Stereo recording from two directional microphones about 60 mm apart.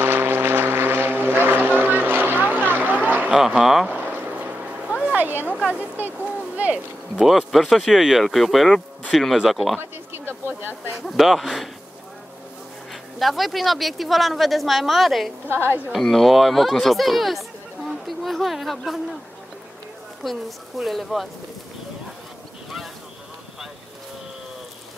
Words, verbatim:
Aha. Ăla e, nu? Că a zis că e cu un V. Bă, sper să fie el, că eu pe el îl filmez acum. Poate în schimb de poze, asta e. Da. Dar voi prin obiectivul ăla nu vedeți mai mare? Da, nu, ai mă cum să... serios. Un pic mai mare, habar n-am. Până sculele voastre.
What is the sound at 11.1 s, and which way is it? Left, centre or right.
Speech, centre.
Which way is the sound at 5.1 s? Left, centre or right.
Right.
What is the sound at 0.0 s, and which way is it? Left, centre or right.
Vehicle, right.